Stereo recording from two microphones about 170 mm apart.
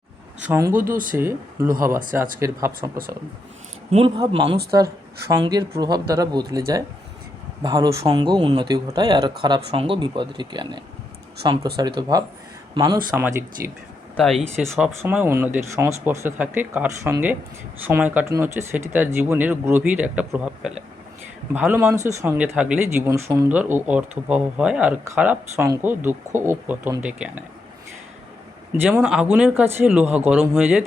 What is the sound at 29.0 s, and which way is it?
Speech, 5° right (ahead or behind).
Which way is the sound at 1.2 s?
15° right (ahead or behind).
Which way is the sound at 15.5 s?
15° right (ahead or behind).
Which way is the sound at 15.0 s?
10° right (ahead or behind).